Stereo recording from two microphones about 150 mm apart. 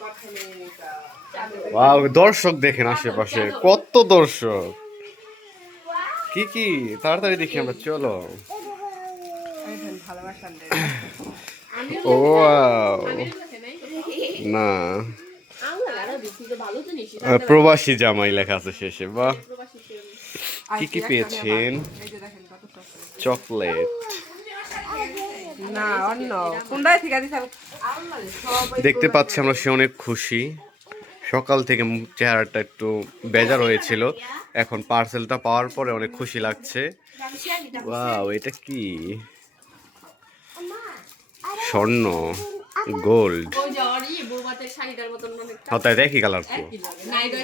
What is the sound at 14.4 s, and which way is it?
Speech, centre (ahead or behind).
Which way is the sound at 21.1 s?
20° right (ahead or behind).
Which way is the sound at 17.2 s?
20° right (ahead or behind).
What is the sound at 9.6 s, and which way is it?
Speech, 10° right (ahead or behind).